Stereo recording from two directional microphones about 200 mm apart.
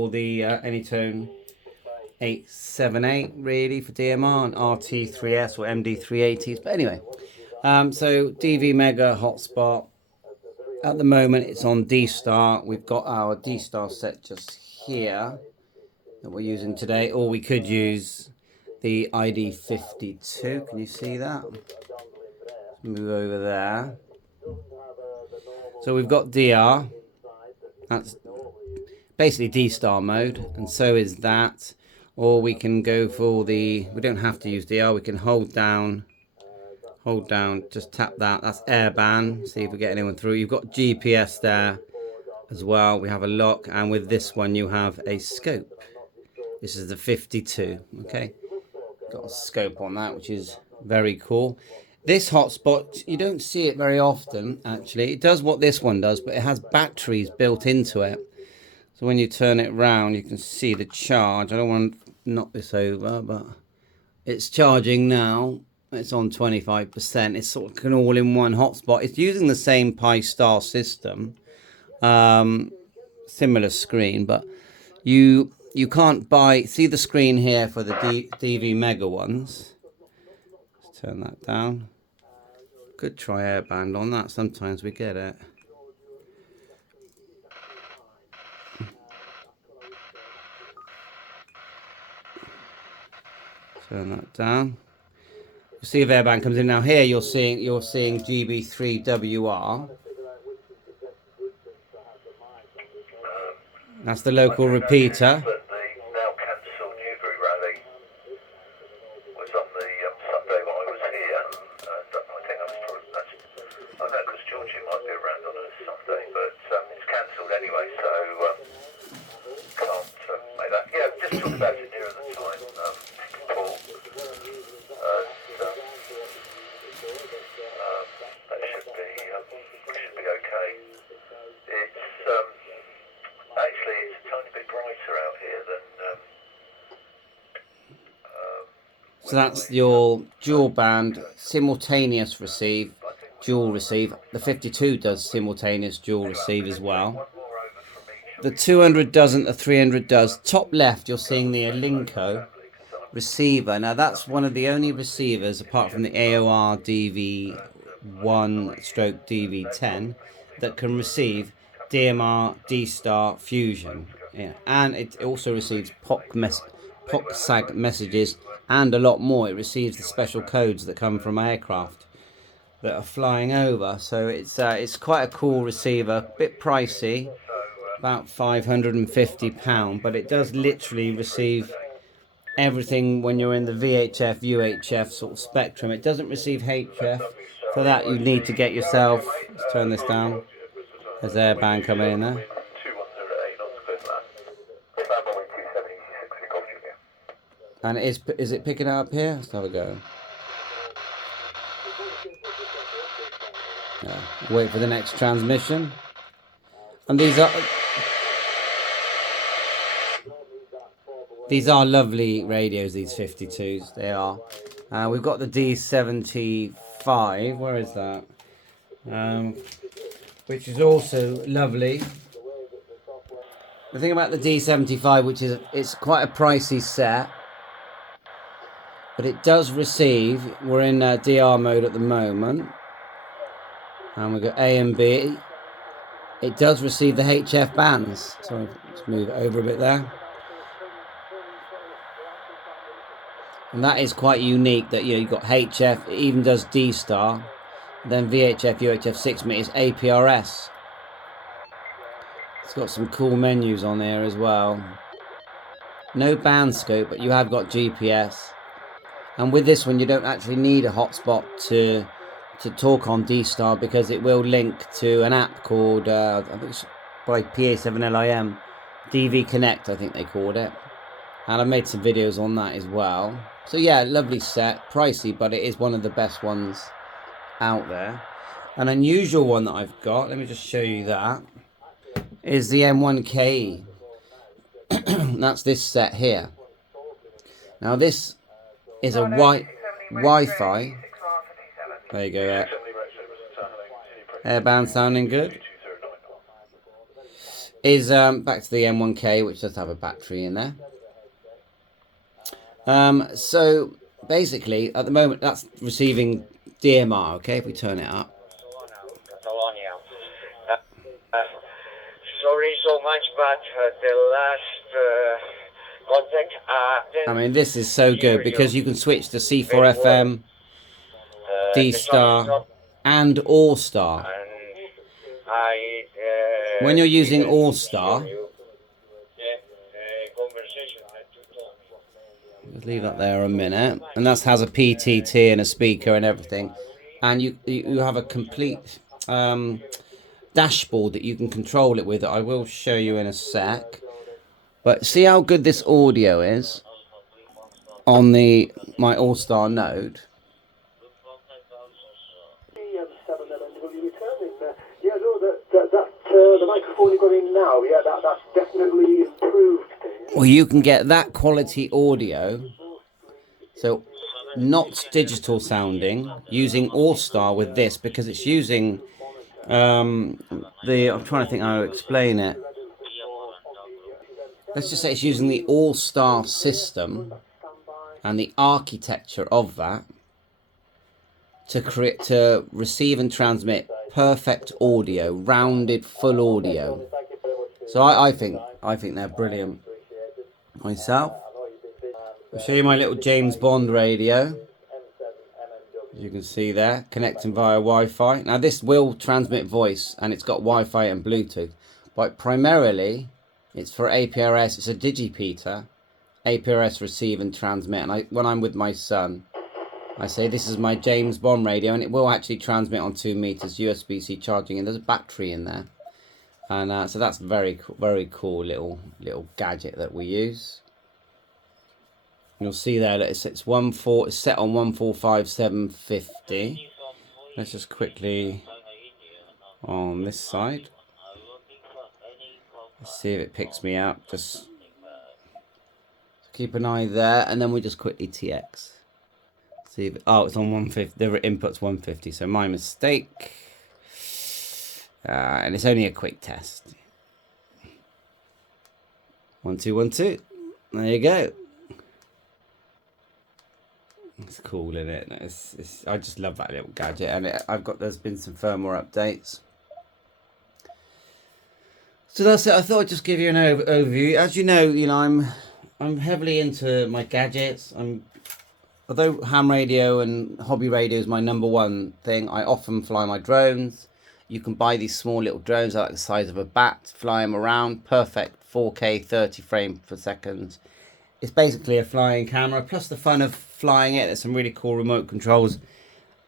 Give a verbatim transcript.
The uh, Anytone eight seven eight really for D M R and R T three S or M D three eighties. But anyway, um, so D V Mega hotspot. At the moment it's on D-Star. We've got our D-Star set just here that we're using today, or we could use the I D fifty-two. Can you see that? Let's move over there. So we've got D R. That's basically D-Star mode, and so is that. Or we can go for the, we don't have to use D R, we can hold down, hold down, just tap that, that's airband, see if we get anyone through. You've got G P S there as well, we have a lock, and with this one you have a scope. This is the fifty-two, okay? Got a scope on that, which is very cool. This hotspot, you don't see it very often, actually. It does what this one does, but it has batteries built into it. So when you turn it round, you can see the charge. I don't want to knock this over, but it's charging now. It's on twenty-five percent. It's sort of an all-in-one hotspot. It's using the same Pi-Star system, um, similar screen, but you you can't buy. See the screen here for the D, DV Mega ones. Let's turn that down. Could try airband on that. Sometimes we get it. Turn that down. You'll see if airband comes in. Now here you're seeing you're seeing G B three W R. That's the local repeater. So that's your dual band simultaneous receive, dual receive. The fifty-two does simultaneous dual receive as well. The two hundred doesn't, the three hundred does. Top left, you're seeing the Alinco receiver. Now that's one of the only receivers, apart from the A O R D V one stroke D V ten, that can receive D M R D-Star Fusion. Yeah. And it also receives P O C mes P O C S A G messages and a lot more. It receives the special codes that come from aircraft that are flying over. So it's uh, it's quite a cool receiver, a bit pricey, about five hundred and fifty pounds, but it does literally receive everything when you're in the V H F, U H F sort of spectrum. It doesn't receive H F. For that you need to get yourself, let's turn this down, there's airband coming in there. And is, is it picking up here? Let's have a go. Yeah, wait for the next transmission. And these are these are lovely radios, these fifty-twos, they are. Uh, we've got the D seventy-five, where is that? Um, which is also lovely. The thing about the D seventy-five, which is, it's quite a pricey set, but it does receive, we're in uh, D R mode at the moment, and we've got A and B. It does receive the H F bands. So let's move it over a bit there. And that is quite unique that, you know, you've got H F, it even does D-Star, then V H F, U H F six meters, A P R S. It's got some cool menus on here as well. No band scope, but you have got G P S. And with this one, you don't actually need a hotspot to to talk on D-Star, because it will link to an app called, uh, I think it's by P A seven L I M, D V Connect, I think they called it. And I made some videos on that as well. So yeah, lovely set, pricey, but it is one of the best ones out there. An unusual one that I've got, let me just show you that, is the M one K E. That's this set here. Now this is a wi Wi-Fi. There you go. Yeah. Airband sounding good. Is um, back to the M one K, which does have a battery in there. Um, so basically, at the moment, that's receiving D M R. Okay, if we turn it up. Sorry so much, but uh, the last uh, contact. Uh, I mean, this is so good because you can switch to C four F M, uh, D-Star, and All-Star. I, uh, when you're using All-Star, let's leave that there a minute, and that has a P T T and a speaker and everything, and you you have a complete um, dashboard that you can control it with. I will show you in a sec, but see how good this audio is on the my All-Star Node. Uh, the microphone you've got in now, yeah, that, that's definitely improved things. Well, you can get that quality audio, so not digital sounding, using All-Star with this, because it's using um, the, I'm trying to think how to explain it. Let's just say it's using the All-Star system and the architecture of that to create, to receive and transmit perfect audio, rounded, full audio. So I, I think I think they're brilliant myself. I'll show you my little James Bond radio. As you can see there, connecting via Wi-Fi. Now this will transmit voice, and it's got Wi-Fi and Bluetooth, but primarily it's for A P R S. It's a digipeater, A P R S receive and transmit. And I, when I'm with my son, I say this is my James Bond radio, and it will actually transmit on two meters U S B C charging, and there's a battery in there, and uh, so that's very very cool little little gadget that we use. You'll see there that it's it's one four it's set on one four five seven fifty. Let's just quickly on this side. Let's see if it picks me up. Just keep an eye there, and then we just quickly T X. See if, oh, it's on one fifty. The input's one fifty, so my mistake. Uh, and it's only a quick test. One two one two. There you go. It's cool, isn't it? It's, it's, I just love that little gadget, and it, I've got. There's been some firmware updates. So that's it. I thought I'd just give you an over, overview. As you know, you know I'm I'm heavily into my gadgets. I'm Although ham radio and hobby radio is my number one thing, I often fly my drones. You can buy these small little drones like the size of a bat, fly them around, perfect four K thirty frames per second. It's basically a flying camera, plus the fun of flying it. There's some really cool remote controls.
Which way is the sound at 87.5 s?
10° right (ahead or behind).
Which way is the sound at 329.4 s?
35° right (ahead or behind).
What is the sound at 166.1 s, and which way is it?
Speech, 10° right (ahead or behind).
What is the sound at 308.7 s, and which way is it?
Typewriter, 5° right (ahead or behind).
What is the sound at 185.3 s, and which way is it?
Speech, 30° right (ahead or behind).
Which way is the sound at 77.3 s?
25° right (ahead or behind).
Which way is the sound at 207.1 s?
25° right (ahead or behind).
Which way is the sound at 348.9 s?
35° right (ahead or behind).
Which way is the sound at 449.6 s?
40° right (ahead or behind).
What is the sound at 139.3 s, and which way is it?
Speech, 35° right (ahead or behind).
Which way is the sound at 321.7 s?
35° right (ahead or behind).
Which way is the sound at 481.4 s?
20° right (ahead or behind).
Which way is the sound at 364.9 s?
30° right (ahead or behind).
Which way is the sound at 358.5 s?
25° left (ahead or behind).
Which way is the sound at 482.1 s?
40° right (ahead or behind).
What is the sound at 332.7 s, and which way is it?
Speech, 35° right (ahead or behind).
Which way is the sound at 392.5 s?
25° right (ahead or behind).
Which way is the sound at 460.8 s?
30° right (ahead or behind).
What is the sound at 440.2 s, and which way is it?
Speech, 40° right (ahead or behind).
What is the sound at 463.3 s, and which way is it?
Speech, 45° right (ahead or behind).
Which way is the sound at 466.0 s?
35° right (ahead or behind).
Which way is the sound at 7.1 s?
35° right (ahead or behind).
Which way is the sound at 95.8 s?
45° right (ahead or behind).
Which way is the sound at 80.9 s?
35° right (ahead or behind).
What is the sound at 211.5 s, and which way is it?
A man's voice, 30° right (ahead or behind).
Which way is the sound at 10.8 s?
50° right (ahead or behind).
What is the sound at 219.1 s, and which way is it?
Speech, 45° right (ahead or behind).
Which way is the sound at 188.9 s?
20° right (ahead or behind).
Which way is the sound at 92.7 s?
10° right (ahead or behind).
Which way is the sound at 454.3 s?
30° right (ahead or behind).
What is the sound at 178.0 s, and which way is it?
Speech, 30° right (ahead or behind).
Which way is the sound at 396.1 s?
30° right (ahead or behind).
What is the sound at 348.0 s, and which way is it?
Speech, 55° right (ahead or behind).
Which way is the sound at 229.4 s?
30° right (ahead or behind).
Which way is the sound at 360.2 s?
55° right (ahead or behind).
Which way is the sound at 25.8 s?
40° right (ahead or behind).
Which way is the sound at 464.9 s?
20° right (ahead or behind).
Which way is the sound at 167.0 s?
30° right (ahead or behind).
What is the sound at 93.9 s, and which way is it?
Speech, 50° right (ahead or behind).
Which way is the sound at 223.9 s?
25° right (ahead or behind).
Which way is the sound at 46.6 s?
55° right (ahead or behind).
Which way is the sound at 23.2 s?
15° right (ahead or behind).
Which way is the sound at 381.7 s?
30° right (ahead or behind).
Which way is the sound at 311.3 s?
10° right (ahead or behind).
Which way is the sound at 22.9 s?
15° right (ahead or behind).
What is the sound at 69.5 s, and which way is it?
Speech, 40° right (ahead or behind).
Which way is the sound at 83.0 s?
55° right (ahead or behind).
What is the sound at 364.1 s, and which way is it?
Frog, centre (ahead or behind).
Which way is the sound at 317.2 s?
20° right (ahead or behind).